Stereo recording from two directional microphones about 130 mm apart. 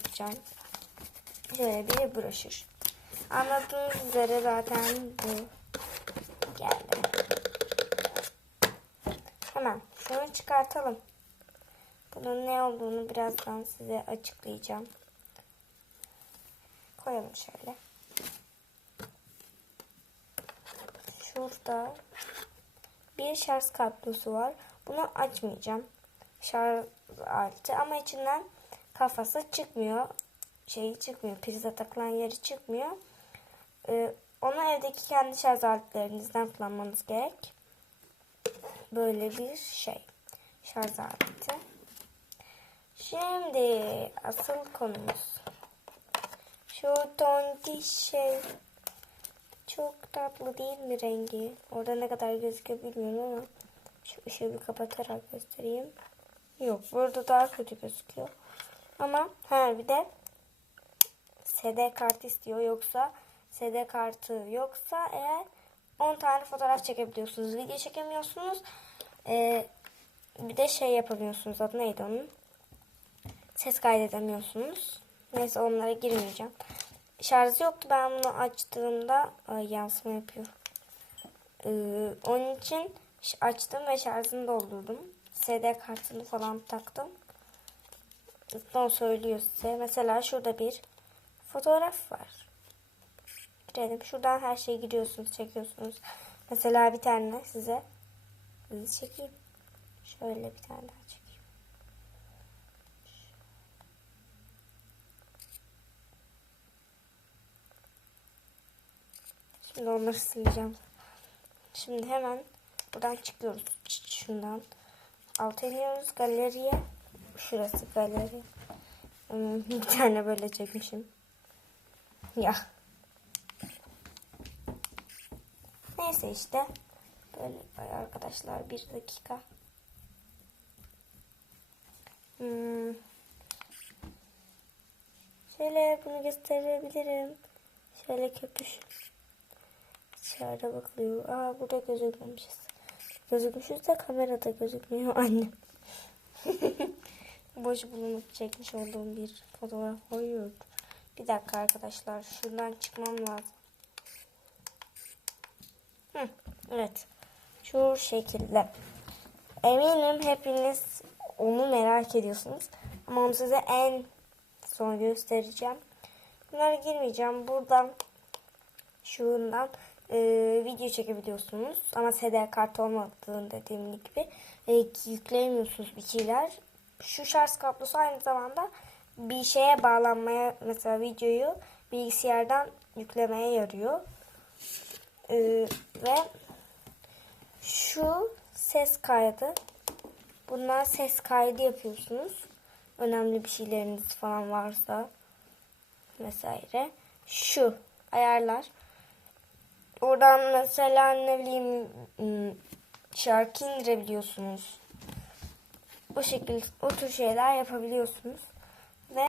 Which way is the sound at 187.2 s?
20° left (ahead or behind).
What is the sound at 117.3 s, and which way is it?
A woman's voice, 15° left (ahead or behind).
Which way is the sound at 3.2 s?
5° left (ahead or behind).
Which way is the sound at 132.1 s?
15° left (ahead or behind).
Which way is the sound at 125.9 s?
25° left (ahead or behind).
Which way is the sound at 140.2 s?
15° left (ahead or behind).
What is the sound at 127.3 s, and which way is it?
A woman's voice, 10° left (ahead or behind).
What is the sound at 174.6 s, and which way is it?
Speech, centre (ahead or behind).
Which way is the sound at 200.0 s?
15° left (ahead or behind).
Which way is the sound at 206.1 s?
10° left (ahead or behind).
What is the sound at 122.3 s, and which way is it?
A woman's voice, 25° left (ahead or behind).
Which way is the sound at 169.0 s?
25° left (ahead or behind).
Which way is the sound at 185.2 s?
20° left (ahead or behind).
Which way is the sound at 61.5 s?
15° left (ahead or behind).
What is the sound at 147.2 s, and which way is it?
Speech, 5° left (ahead or behind).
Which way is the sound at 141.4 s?
30° left (ahead or behind).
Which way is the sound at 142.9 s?
25° left (ahead or behind).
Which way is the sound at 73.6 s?
Centre (ahead or behind).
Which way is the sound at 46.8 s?
15° left (ahead or behind).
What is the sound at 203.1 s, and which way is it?
Speech, 5° left (ahead or behind).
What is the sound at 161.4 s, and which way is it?
Speech, 25° left (ahead or behind).